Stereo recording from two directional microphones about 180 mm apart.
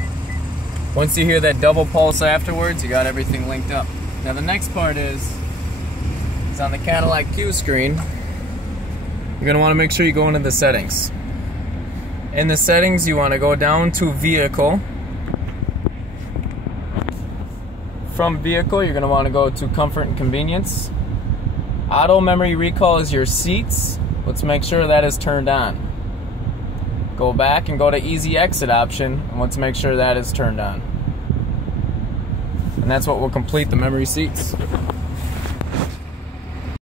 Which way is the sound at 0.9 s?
55° right (ahead or behind).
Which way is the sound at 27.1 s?
35° left (ahead or behind).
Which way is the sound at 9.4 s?
60° right (ahead or behind).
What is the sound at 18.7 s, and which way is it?
Speech, 25° left (ahead or behind).